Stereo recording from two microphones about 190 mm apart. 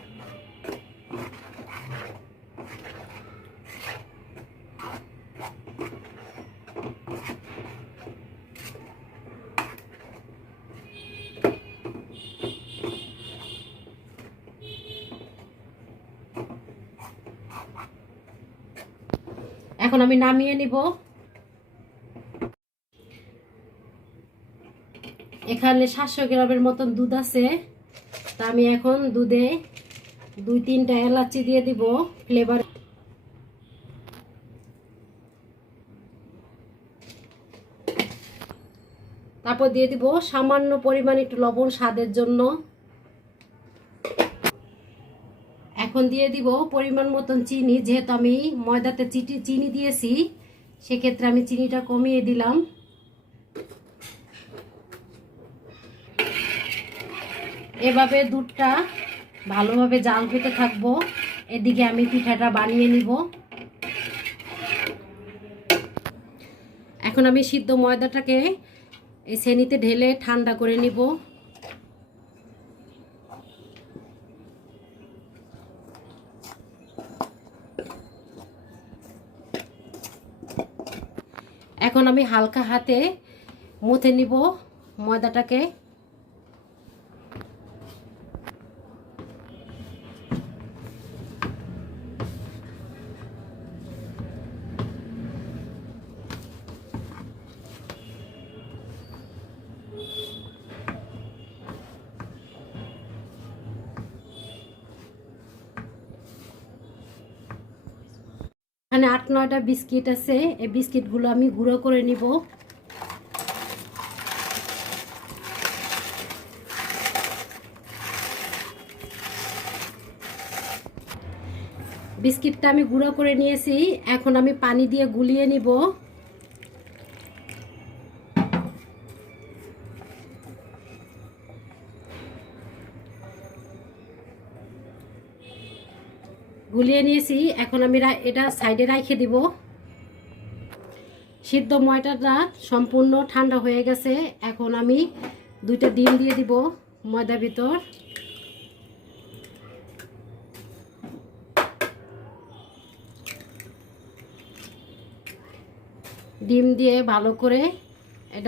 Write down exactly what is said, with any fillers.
এখন আমি নামিয়ে নিব। এখানে সাতশো গ্রামের মতন দুধ আছে, তা আমি এখন দুধে দুই তিনটা এলাচি দিয়ে দিব ফ্লেভার। তারপর দিয়ে দিব সামান্য পরিমাণ একটু লবণ স্বাদের জন্য। এখন দিয়ে দিব পরিমাণ মতন চিনি, যেহেতু আমি ময়দাতে চিনি চিনি দিয়েছি সেক্ষেত্রে আমি চিনিটা কমিয়ে দিলাম। এভাবে দুধটা ভালোভাবে জাল হতে থাকবো, এদিকে আমি পিঠাটা বানিয়ে নিব। এখন আমি সিদ্ধ ময়দাটাকে এই ছেনিতে ঢেলে ঠান্ডা করে নিব। এখন আমি হালকা হাতে মুথে নিব ময়দাটাকে। এখানে আট নয়টা বিস্কিট আছে, এই বিস্কিটগুলো আমি গুঁড়ো করে নিব। বিস্কিটটা আমি গুঁড়ো করে নিয়েছি, এখন আমি পানি দিয়ে গুলিয়ে নিব। গুলিয়ে নিয়েছি, এখন আমি এটা সাইডে রেখে দিব। সিদ্ধ ময়দাটা সম্পূর্ণ ঠান্ডা হয়ে গেছে, এখন আমি দুইটা ডিম দিয়ে দিব ময়দার ভিতর। ডিম দিয়ে ভালো করে এটা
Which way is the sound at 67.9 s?
65° left (ahead or behind).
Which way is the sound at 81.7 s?
65° left (ahead or behind).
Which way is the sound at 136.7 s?
70° left (ahead or behind).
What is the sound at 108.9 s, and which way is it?
A woman's voice, 80° left.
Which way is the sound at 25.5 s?
35° right (ahead or behind).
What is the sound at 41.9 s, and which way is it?
Speech, 5° right (ahead or behind).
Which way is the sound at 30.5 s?
35° right (ahead or behind).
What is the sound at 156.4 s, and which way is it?
Speech, 85° left.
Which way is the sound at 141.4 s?
85° left.